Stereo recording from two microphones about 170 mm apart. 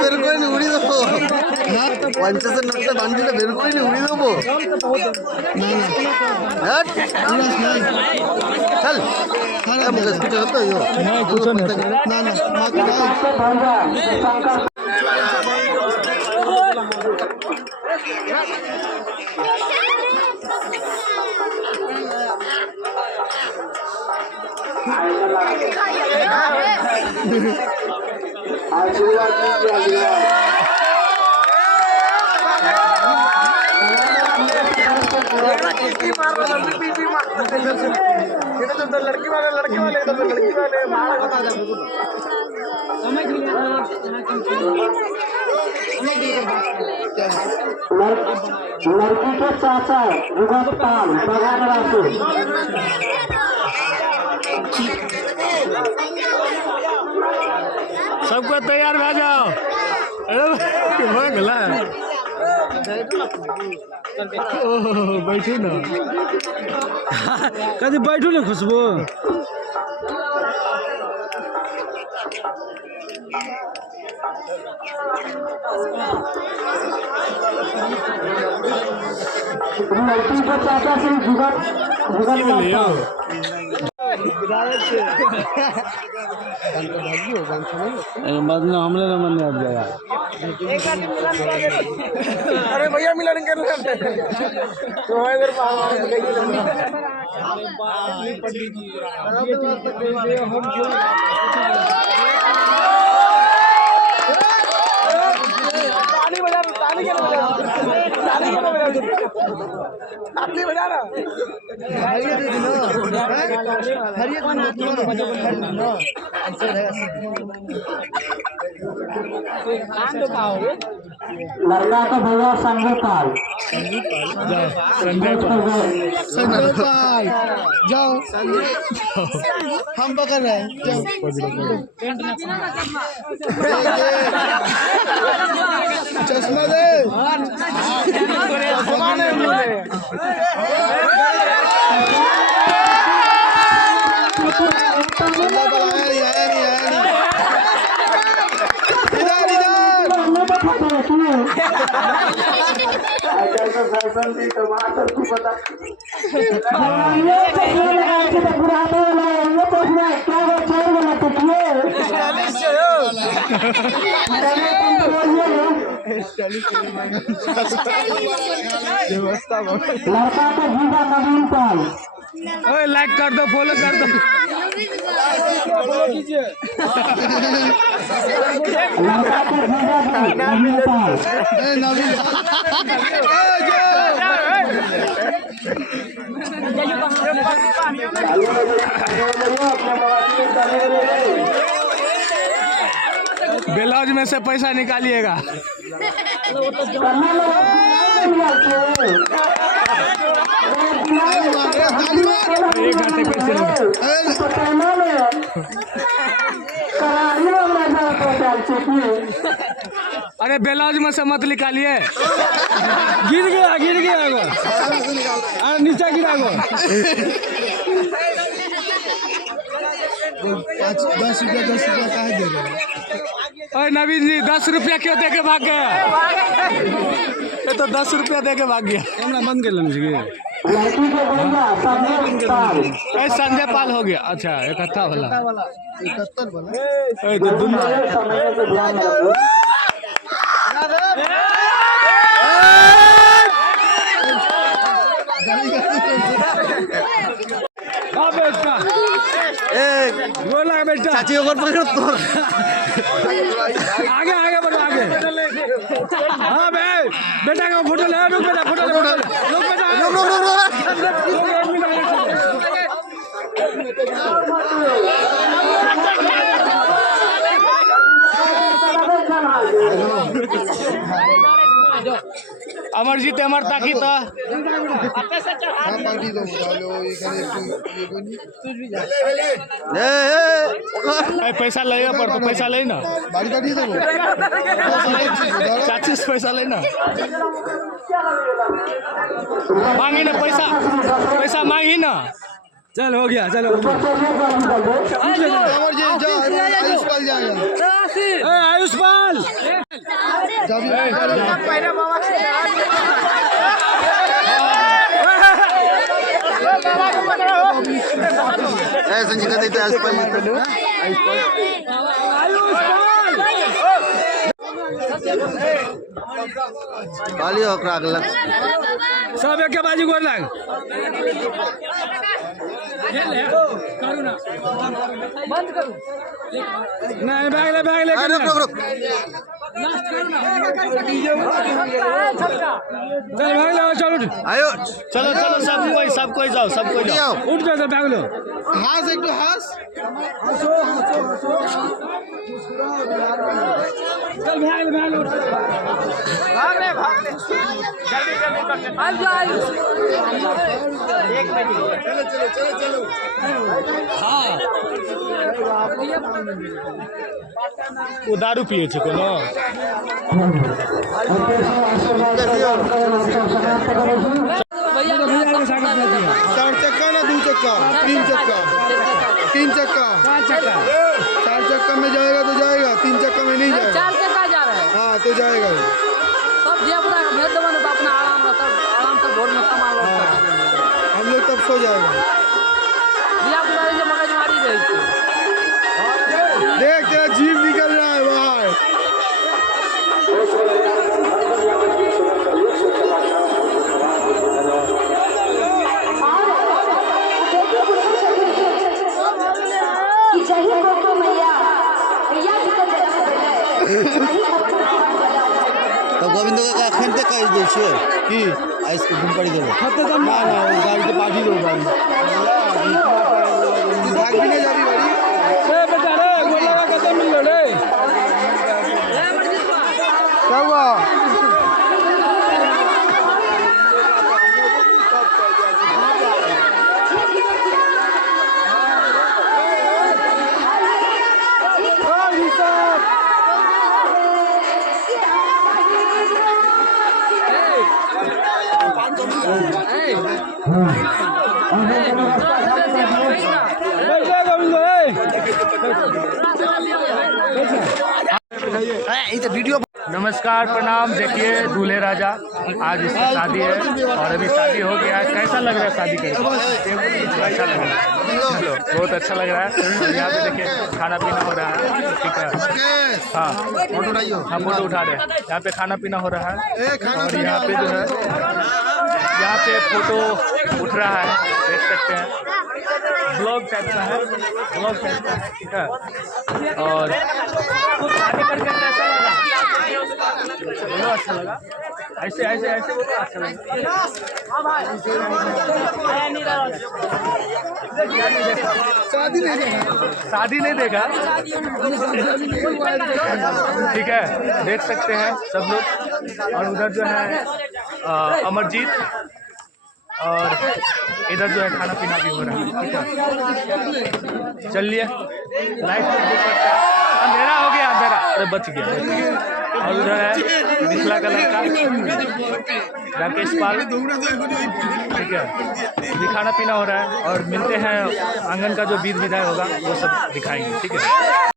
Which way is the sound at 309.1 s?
25° right (ahead or behind).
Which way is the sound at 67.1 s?
90° right.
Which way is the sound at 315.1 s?
25° right (ahead or behind).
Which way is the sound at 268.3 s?
40° right (ahead or behind).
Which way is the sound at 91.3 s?
45° right (ahead or behind).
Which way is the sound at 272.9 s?
45° left (ahead or behind).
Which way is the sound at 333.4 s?
90° right.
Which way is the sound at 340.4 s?
55° right (ahead or behind).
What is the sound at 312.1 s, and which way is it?
Chatter, 55° right (ahead or behind).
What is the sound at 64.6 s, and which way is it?
A man's voice, 50° left (ahead or behind).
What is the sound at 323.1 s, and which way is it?
Speech, 90° right.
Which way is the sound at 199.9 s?
90° right.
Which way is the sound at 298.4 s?
90° right.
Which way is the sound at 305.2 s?
90° right.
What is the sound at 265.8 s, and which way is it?
Chatter, 45° left (ahead or behind).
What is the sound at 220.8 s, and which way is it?
A man's voice, 55° left (ahead or behind).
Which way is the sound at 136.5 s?
60° left (ahead or behind).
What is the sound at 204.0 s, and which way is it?
A man's voice, 55° left (ahead or behind).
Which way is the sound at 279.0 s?
80° right.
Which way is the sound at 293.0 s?
70° right (ahead or behind).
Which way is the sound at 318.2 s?
45° right (ahead or behind).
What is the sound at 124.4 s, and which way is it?
Speech, 55° left (ahead or behind).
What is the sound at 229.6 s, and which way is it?
A man's voice, 90° right.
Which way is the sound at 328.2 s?
15° right (ahead or behind).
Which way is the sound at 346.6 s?
5° left (ahead or behind).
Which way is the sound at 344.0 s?
60° right (ahead or behind).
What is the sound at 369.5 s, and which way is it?
Speech, 60° left (ahead or behind).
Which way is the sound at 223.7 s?
55° left (ahead or behind).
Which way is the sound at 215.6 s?
90° right.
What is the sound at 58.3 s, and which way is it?
A man's voice, 45° left (ahead or behind).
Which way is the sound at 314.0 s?
55° right (ahead or behind).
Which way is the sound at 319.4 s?
90° right.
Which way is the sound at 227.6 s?
40° left (ahead or behind).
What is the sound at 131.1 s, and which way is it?
Speech, 70° right (ahead or behind).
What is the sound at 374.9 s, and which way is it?
Speech, 45° left (ahead or behind).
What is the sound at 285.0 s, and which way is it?
Chatter, 45° left (ahead or behind).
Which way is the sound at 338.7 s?
55° left (ahead or behind).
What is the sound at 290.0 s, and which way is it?
Speech, 45° left (ahead or behind).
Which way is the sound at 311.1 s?
90° right.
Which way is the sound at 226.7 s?
90° right.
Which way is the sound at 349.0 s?
10° right (ahead or behind).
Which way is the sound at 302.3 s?
70° right (ahead or behind).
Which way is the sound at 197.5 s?
60° left (ahead or behind).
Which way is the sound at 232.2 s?
85° right.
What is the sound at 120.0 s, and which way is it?
A woman's voice, 30° left (ahead or behind).